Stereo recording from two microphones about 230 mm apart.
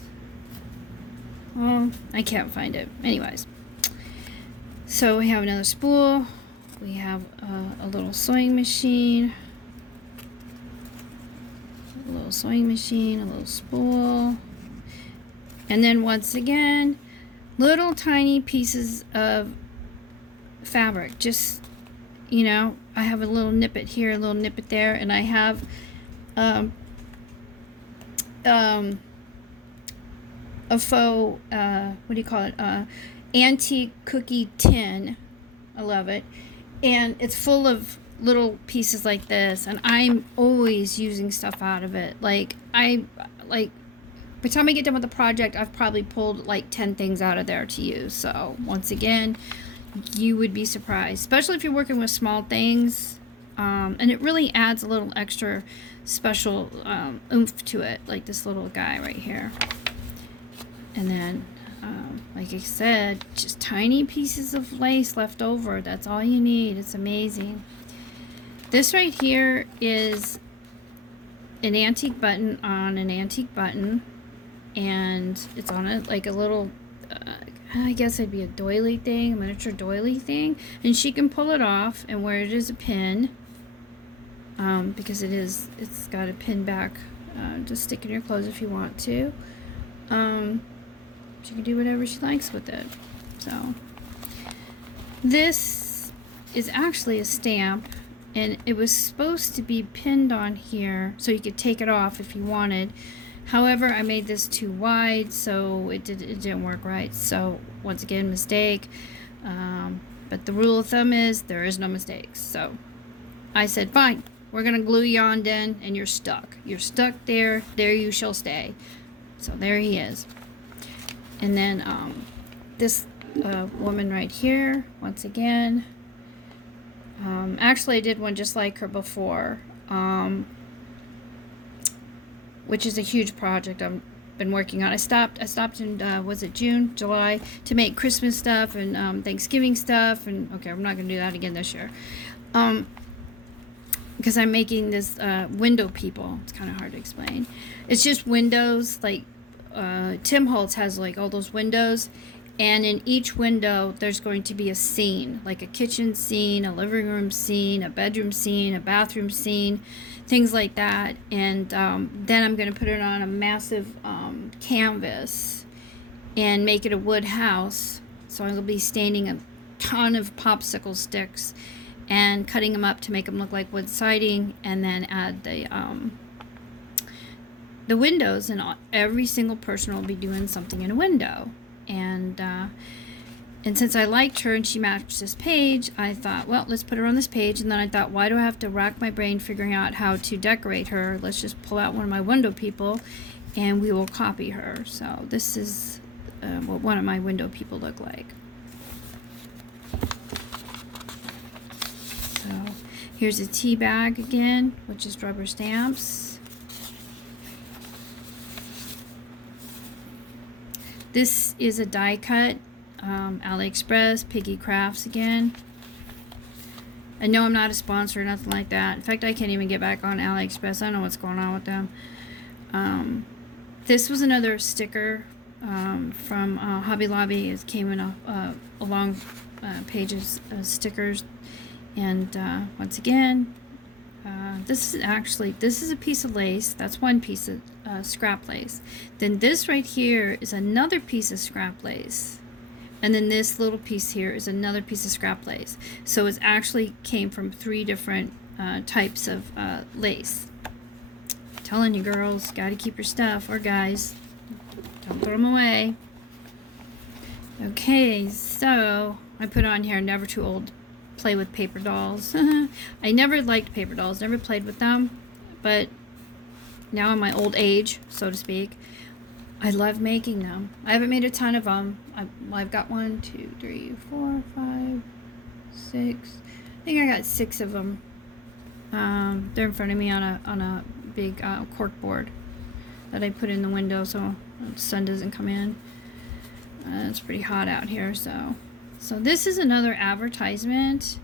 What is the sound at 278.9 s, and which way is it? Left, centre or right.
Speech, left.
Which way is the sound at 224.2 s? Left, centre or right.
Left.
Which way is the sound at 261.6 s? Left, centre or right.
Left.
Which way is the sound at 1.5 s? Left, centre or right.
Left.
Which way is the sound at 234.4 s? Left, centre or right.
Left.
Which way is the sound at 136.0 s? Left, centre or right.
Left.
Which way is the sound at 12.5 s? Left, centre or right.
Left.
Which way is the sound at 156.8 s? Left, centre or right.
Left.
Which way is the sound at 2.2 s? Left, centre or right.
Left.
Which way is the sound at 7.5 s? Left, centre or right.
Left.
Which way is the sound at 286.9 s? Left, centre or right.
Left.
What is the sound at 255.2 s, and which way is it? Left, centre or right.
Speech, left.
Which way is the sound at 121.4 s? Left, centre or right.
Left.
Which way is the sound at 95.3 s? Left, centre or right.
Left.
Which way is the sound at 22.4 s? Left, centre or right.
Left.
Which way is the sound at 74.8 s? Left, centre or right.
Left.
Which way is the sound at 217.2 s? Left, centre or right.
Left.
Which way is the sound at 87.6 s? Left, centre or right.
Left.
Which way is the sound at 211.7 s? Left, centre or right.
Left.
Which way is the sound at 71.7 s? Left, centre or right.
Left.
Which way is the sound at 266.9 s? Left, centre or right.
Left.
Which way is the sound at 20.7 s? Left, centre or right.
Left.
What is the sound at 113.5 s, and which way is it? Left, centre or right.
A woman's voice, left.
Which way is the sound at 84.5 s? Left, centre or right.
Left.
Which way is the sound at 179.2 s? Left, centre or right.
Left.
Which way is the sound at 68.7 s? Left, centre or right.
Left.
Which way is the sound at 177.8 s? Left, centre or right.
Left.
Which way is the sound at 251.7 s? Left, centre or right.
Left.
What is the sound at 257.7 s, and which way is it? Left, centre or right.
Speech, left.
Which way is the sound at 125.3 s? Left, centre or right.
Left.